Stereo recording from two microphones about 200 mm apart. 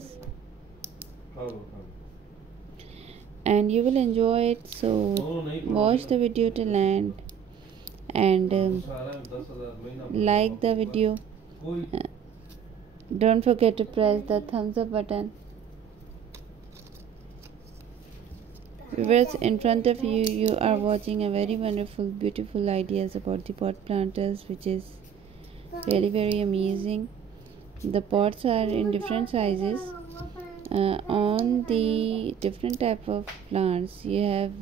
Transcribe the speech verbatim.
and you will enjoy it. So watch the video till end and um, like the video. Uh, don't forget to press the thumbs up button. Viewers, in front of you you are watching a very wonderful, beautiful ideas about the pot planters, which is really very amazing. The pots are in different sizes. Uh, on the different type of plants you have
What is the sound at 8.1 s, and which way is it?
Speech, 30° right (ahead or behind).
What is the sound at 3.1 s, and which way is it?
Speech, 35° right (ahead or behind).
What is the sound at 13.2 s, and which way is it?
Speech, 30° right (ahead or behind).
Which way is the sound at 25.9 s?
30° right (ahead or behind).